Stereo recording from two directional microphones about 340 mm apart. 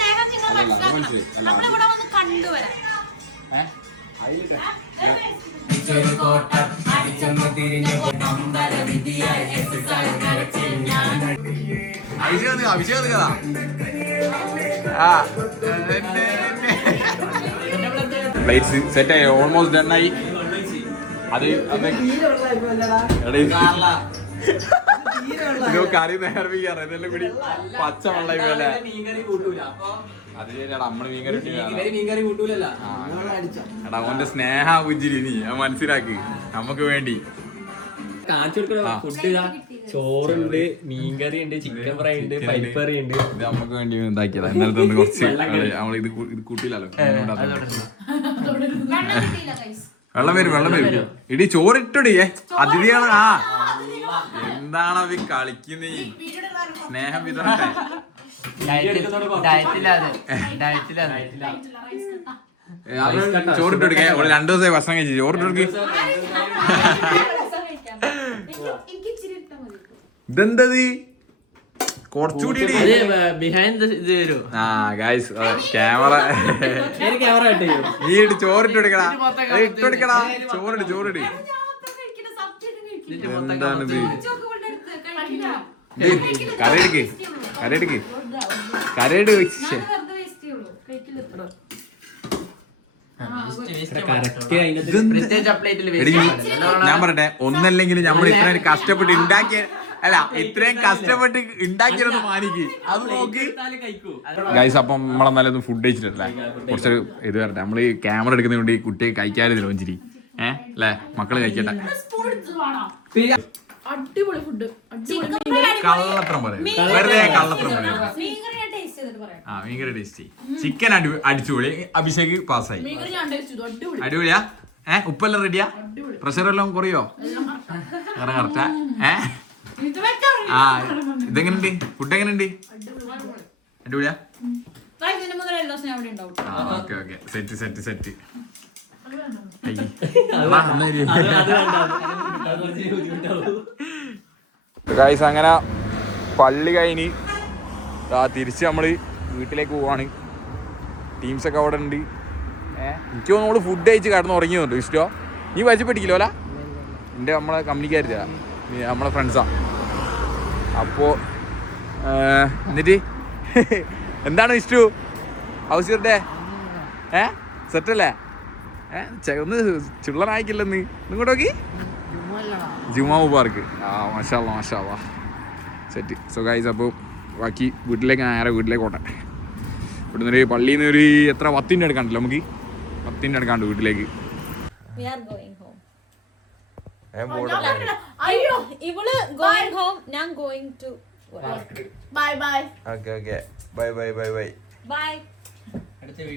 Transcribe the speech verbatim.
നമ്മളിവിടെ വന്ന് കണ്ടുവരാം. അഭിഷേക് കഥാ ലൈറ്റ്സ് സെറ്റ് ആയി, ഓൾമോസ്റ്റ് ഡൺ ആയി. അത് കറി നേർപ്പിക്കാറ് ഇതെല്ലാം കൂടി പച്ച വെള്ളം പോലെ. അത് ശരിയാ, നമ്മള് മീൻകറി എടാ അവന്റെ സ്നേഹ പുഞ്ചിരി നീ മനസ്സിലാക്കി നമുക്ക് വേണ്ടി കാണിച്ചു കൊടുക്കണ ഫുഡ്. ചോറുണ്ട്, മീൻകറി ഉണ്ട്, ചിക്കൻ ഫ്രൈ ഉണ്ട്, പരിപ്പറി ഉണ്ട്. ഇത് നമുക്ക് വേണ്ടി ഉണ്ടാക്കിയതാ ഇന്നലത്തെ ഒന്ന് കുറച്ച്. നമ്മൾ ഇത് ഇത് കൂട്ടിയില്ലല്ലോ, വെള്ളം വരും വെള്ളം വരും. ഇടി ചോറിട്ടിടിയേ അതിഥിയാണ്. ആ എന്താണ് അവ കളിക്കുന്നേ? സ്നേഹം വിതറട്ടെ. ചോറിട്ടെടുക്കേ. രണ്ടു ദിവസമായി ഭക്ഷണം കഴിച്ചു. ചോറിട്ടെടുക്ക്. ഇതെന്തത് കുറച്ചുകൂടി ക്യാമറ നീ ഇട്ട് ചോറിട്ടെടുക്കടാ, ഇട്ടെടുക്കടാ. ചോറിട് ചോറിട്. എന്താണിത്? കരയെടുക്ക് കരയെടുക്ക് കരയെടു. ഞാൻ പറയട്ടെ, ഒന്നല്ലെങ്കിലും നമ്മൾ ഇത്രയും കഷ്ടപ്പെട്ട് ഉണ്ടാക്കിയ അല്ല ഇത്രയും കഷ്ടപ്പെട്ട് ഉണ്ടാക്കിയത് മാനിക്ക് അത് നോക്ക് ഗൈസ്. അപ്പം നമ്മളെ നല്ലൊന്നും ഫുഡ് കഴിച്ചിട്ടല്ലേ കുറച്ചൊരു ഇത് വരട്ടെ. നമ്മള് ക്യാമറ എടുക്കുന്നതിന് വേണ്ടി കുട്ടിയെ കഴിക്കാറില്ല ഒഞ്ചിരി. ഏഹ് അല്ലേ മക്കള് കഴിക്കട്ടെ. കള്ളത്രം പറയാം, വെറുതെ കള്ളത്രം പറയാം. ആ മീൻകറി ടേസ്റ്റി. ചിക്കൻ അടി അടിച്ചുപൊളി. അഭിഷേക് പാസ്സായി. അടിപൊളിയാ? ഏഹ് ഉപ്പെല്ലാം റെഡിയാ? പ്രഷർ എല്ലാം കുറയോ? കറക്റ്റാ? ഏഹ് ആ ഇതെങ്ങനെയുണ്ട്? ഫുഡ് എങ്ങനെയുണ്ട്? അടിപൊളിയാ? Okay okay set set set. Guys അങ്ങനെ പള്ളി കഴിഞ്ഞ് തിരിച്ച് നമ്മള് വീട്ടിലേക്ക് പോവാണ്. ടീംസൊക്കെ അവിടെ ഉണ്ട്. ഏഹ് എനിക്ക് തോന്നുന്നു നമ്മള് ഫുഡ് കഴിച്ച് കിടന്ന് ഉറങ്ങിയുണ്ട്. ഇഷ്ടോ നീ വച്ചപ്പെട്ടിക്കില്ലോ അല്ല? എൻ്റെ നമ്മളെ കമ്പനിക്കാരില്ല, നമ്മളെ ഫ്രണ്ട്സാ. അപ്പോൾ എന്നിട്ട് എന്താണ് ഇഷ്ടു? House your day? ഏ സെറ്റല്ലേ? ഏഹ് ഒന്ന് ചുള്ളനായിക്കില്ലെന്ന് ഇങ്ങോട്ട് നോക്കി. ജുമാ മുബാർക്ക്. ആ മാഷാ അല്ലാഹ് മാഷാ അല്ലാഹ് സെറ്റ്. സോ ഗൈസ് അപ്പോൾ ബാക്കി വീട്ടിലേക്ക് നേരെ വീട്ടിലേക്ക് പോട്ടെ. ഇവിടുന്ന് ഒരു പള്ളിയിൽ നിന്ന് ഒരു എത്ര പത്തിൻ്റെ എടുക്കാണ്ടല്ലോ നമുക്ക്, പത്തിൻ്റെ എടുക്കാണ്ട് വീട്ടിലേക്ക്. ഇവള് going home, ഞാൻ going to work. Bye bye. Okay okay. Bye bye bye bye. Bye.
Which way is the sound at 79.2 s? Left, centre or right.
Left.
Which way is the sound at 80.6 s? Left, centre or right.
Centre.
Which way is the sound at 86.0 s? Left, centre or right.
Left.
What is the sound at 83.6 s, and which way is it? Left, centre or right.
Speech, centre.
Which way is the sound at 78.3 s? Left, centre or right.
Centre.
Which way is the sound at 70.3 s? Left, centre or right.
Centre.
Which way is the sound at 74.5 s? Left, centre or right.
Centre.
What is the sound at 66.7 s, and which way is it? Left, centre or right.
Speech, centre.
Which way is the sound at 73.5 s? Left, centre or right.
Left.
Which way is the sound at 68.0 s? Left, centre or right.
Centre.